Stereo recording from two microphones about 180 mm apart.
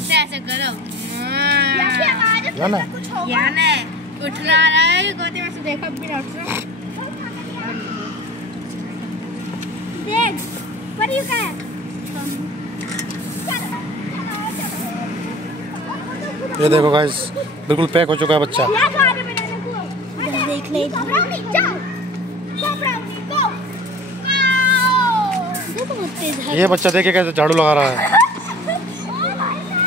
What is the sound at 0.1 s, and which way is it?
Vehicle, 70° right (ahead or behind).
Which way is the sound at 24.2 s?
75° right (ahead or behind).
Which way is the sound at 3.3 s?
70° right (ahead or behind).